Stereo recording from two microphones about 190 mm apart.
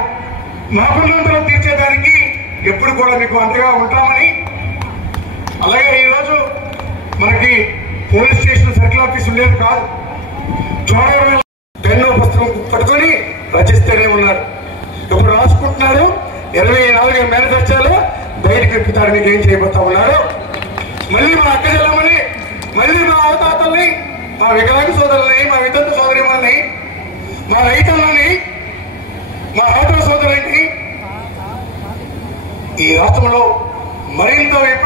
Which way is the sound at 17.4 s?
65° left (ahead or behind).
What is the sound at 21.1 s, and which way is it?
A man's voice, 65° left (ahead or behind).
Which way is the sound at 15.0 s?
65° left (ahead or behind).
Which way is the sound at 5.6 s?
50° left (ahead or behind).